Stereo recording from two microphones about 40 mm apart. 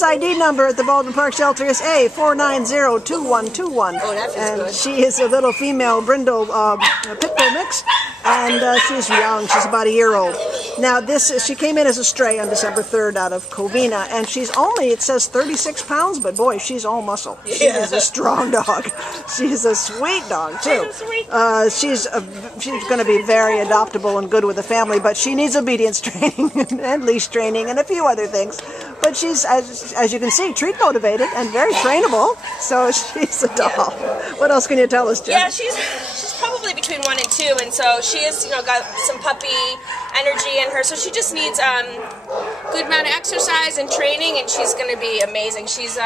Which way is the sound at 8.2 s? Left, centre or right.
Centre.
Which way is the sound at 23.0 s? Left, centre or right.
Centre.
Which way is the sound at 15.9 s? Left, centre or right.
Centre.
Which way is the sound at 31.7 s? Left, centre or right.
Centre.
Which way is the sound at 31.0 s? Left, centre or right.
Left.